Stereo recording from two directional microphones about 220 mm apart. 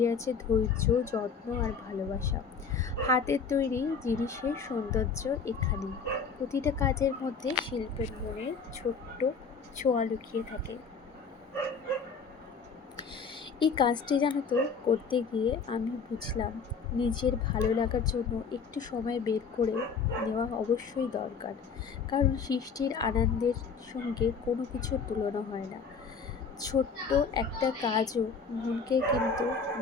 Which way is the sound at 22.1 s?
15° left (ahead or behind).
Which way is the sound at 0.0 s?
15° left (ahead or behind).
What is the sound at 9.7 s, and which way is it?
A woman's voice, 35° left (ahead or behind).